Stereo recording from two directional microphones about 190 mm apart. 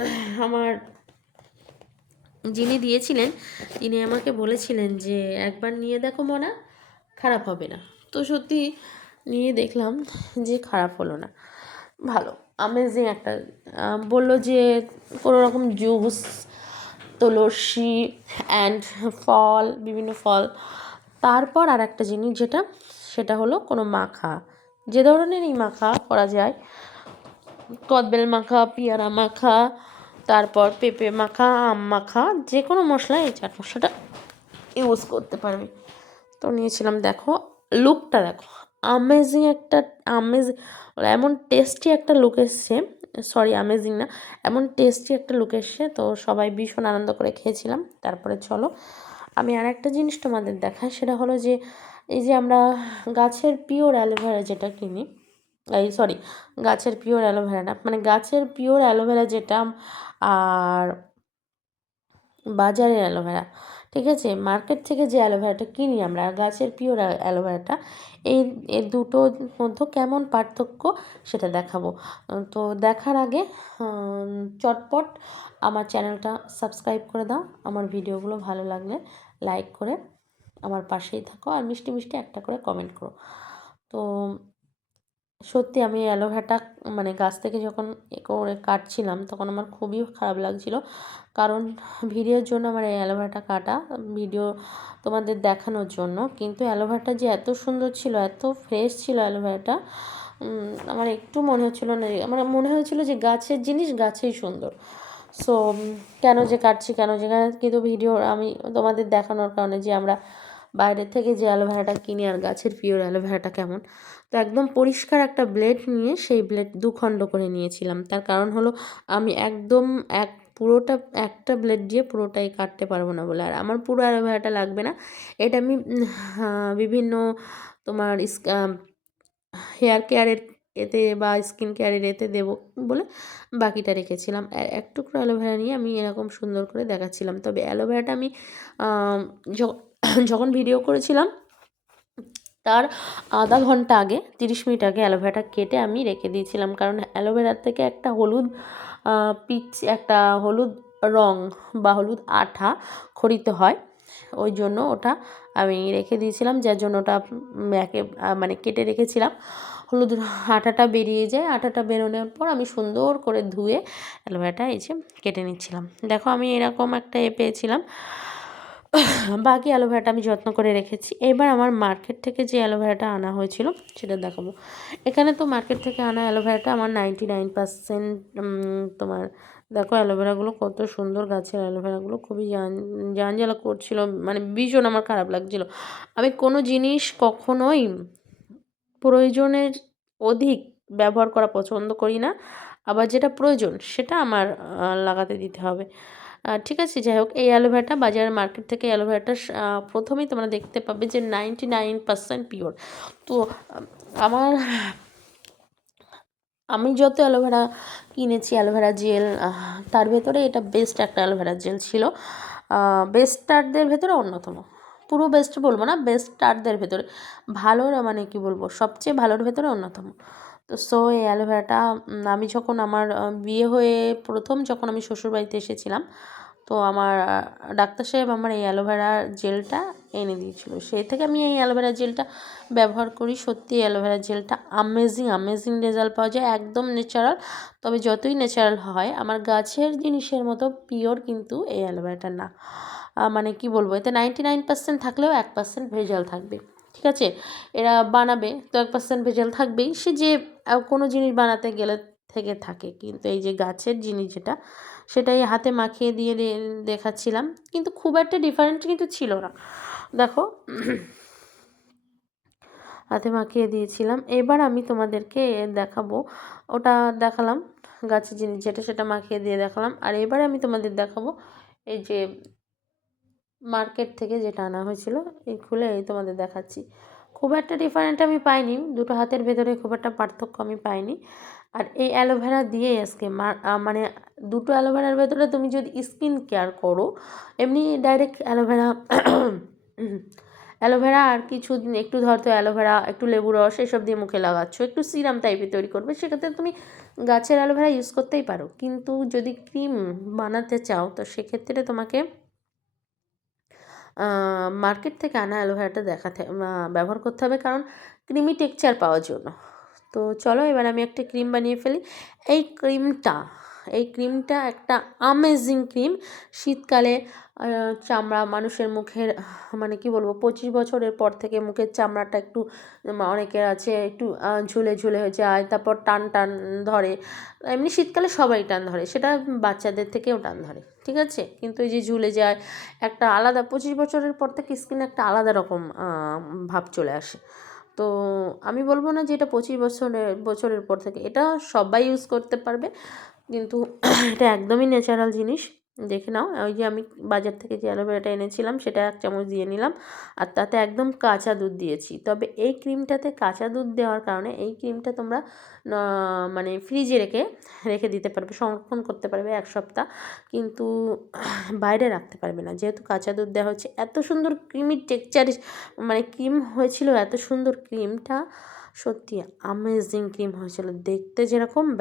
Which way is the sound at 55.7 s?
30° right (ahead or behind).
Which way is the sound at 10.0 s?
20° left (ahead or behind).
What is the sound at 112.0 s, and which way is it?
Speech, 5° left (ahead or behind).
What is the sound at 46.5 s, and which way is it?
A woman's voice, 10° left (ahead or behind).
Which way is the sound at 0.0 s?
50° left (ahead or behind).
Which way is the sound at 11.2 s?
20° left (ahead or behind).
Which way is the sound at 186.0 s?
5° left (ahead or behind).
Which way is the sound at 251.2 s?
20° right (ahead or behind).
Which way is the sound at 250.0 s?
Centre (ahead or behind).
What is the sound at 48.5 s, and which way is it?
Speech, 10° right (ahead or behind).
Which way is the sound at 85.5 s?
30° right (ahead or behind).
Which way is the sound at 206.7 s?
Centre (ahead or behind).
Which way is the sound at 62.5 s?
30° right (ahead or behind).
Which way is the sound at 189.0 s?
5° left (ahead or behind).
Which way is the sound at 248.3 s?
5° right (ahead or behind).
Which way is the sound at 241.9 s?
15° right (ahead or behind).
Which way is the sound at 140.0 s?
20° left (ahead or behind).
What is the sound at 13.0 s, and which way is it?
A woman's voice, 10° right (ahead or behind).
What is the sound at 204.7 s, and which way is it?
Speech, centre (ahead or behind).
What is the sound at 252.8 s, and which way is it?
A woman's voice, 5° left (ahead or behind).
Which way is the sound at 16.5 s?
40° right (ahead or behind).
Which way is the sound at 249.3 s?
20° right (ahead or behind).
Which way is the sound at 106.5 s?
20° right (ahead or behind).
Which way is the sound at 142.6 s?
5° right (ahead or behind).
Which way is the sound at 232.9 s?
Centre (ahead or behind).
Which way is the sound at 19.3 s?
20° right (ahead or behind).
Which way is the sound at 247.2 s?
30° right (ahead or behind).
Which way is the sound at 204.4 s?
15° left (ahead or behind).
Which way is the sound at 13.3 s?
10° left (ahead or behind).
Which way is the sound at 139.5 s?
5° left (ahead or behind).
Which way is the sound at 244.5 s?
Centre (ahead or behind).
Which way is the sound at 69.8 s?
30° right (ahead or behind).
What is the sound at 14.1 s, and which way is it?
Speech, centre (ahead or behind).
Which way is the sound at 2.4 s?
55° left (ahead or behind).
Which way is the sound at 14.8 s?
20° right (ahead or behind).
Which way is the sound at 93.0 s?
25° right (ahead or behind).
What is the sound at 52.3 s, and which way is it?
Speech, 25° right (ahead or behind).